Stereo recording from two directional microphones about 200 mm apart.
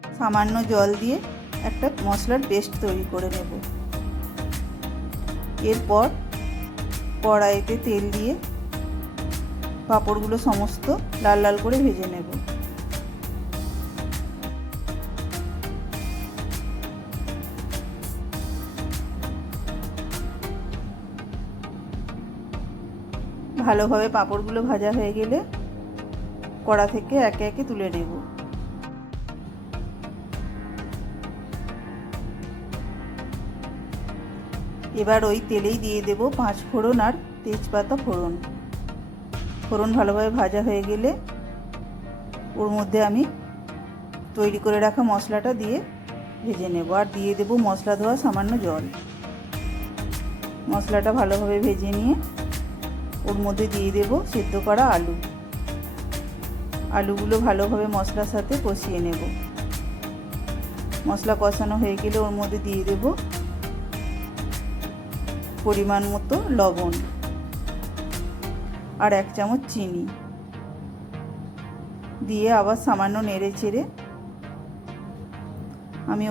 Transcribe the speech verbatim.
সামান্য জল দিয়ে একটা মশলার পেস্ট তৈরি করে নেব। এরপর কড়াইতে তেল দিয়ে পাঁপড়গুলো সমস্ত লাল লাল করে ভেজে নেব। ভালোভাবে পাঁপড়গুলো ভাজা হয়ে গেলে কড়া থেকে একে একে তুলে নেব। এবার ওই তেলেই দিয়ে দেব পাঁচ ফোড়ন আর তেজপাতা ফোড়ন। ফোড়ন ভালোভাবে ভাজা হয়ে গেলে ওর মধ্যে আমি তৈরি করে রাখা মশলাটা দিয়ে ভেজে নেব আর দিয়ে দেব মশলা ধোয়া সামান্য জল। মশলাটা ভালোভাবে ভেজে নিয়ে ওর মধ্যে দিয়ে দেব সেদ্ধ করা আলু। আলুগুলো ভালোভাবে মশলার সাথে কষিয়ে নেব। মশলা কষানো হয়ে গেলে ওর মধ্যে দিয়ে দেব পরিমাণ মতো লবণ আর এক চামচ চিনি দিয়ে আবার সামান্য নেড়ে চেড়ে আমি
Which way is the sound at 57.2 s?
5° right (ahead or behind).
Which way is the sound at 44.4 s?
5° right (ahead or behind).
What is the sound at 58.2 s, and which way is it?
Speech, 5° right (ahead or behind).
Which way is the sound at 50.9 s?
10° right (ahead or behind).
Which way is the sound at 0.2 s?
Centre (ahead or behind).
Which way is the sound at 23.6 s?
5° right (ahead or behind).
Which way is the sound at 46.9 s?
5° right (ahead or behind).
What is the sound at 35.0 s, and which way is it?
Speech, 5° right (ahead or behind).